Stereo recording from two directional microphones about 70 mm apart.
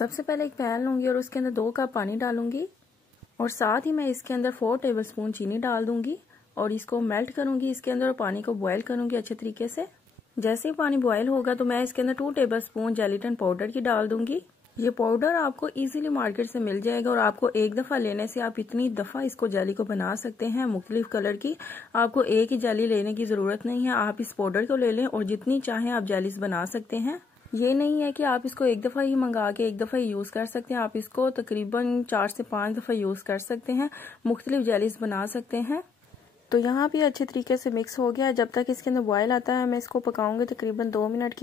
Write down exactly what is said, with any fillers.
सबसे पहले एक पैन लूँगी और उसके अंदर दो कप पानी डालूँगी और साथ ही मैं इसके अंदर फोर टेबलस्पून चीनी डाल दूँगी और इसको मेल्ट करूँगी इसके अंदर और पानी को बॉयल करूँगी अच्छे तरीके से। जैसे ही पानी बॉयल होगा तो मैं इसके अंदर टू टेबलस्पून जेलेटिन पाउडर की डाल दूँगी। ये पाउडर आपको इजीली मार्केट से मिल जाएगा और आपको एक दफ़ा लेने से आप इतनी दफ़ा इसको जेली को बना सकते हैं मुख्तलिफ कलर की। आपको एक ही जेली लेने की ज़रूरत नहीं है, आप इस पाउडर को ले लें और जितनी चाहें आप जेलीज बना सकते हैं। ये नहीं है कि आप इसको एक दफ़ा ही मंगा के एक दफ़ा ही यूज़ कर सकते हैं, आप इसको तकरीबन चार से पाँच दफ़ा यूज़ कर सकते हैं, मुख्तलिफ जेलीज बना सकते हैं। तो यहाँ भी अच्छे तरीके से मिक्स हो गया। जब तक इसके अंदर बॉयल आता है मैं इसको पकाऊंगी तकरीबन दो मिनट की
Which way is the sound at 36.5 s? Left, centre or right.
Left.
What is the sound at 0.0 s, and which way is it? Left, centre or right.
A woman's voice, left.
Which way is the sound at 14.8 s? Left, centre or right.
Left.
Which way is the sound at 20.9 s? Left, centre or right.
Left.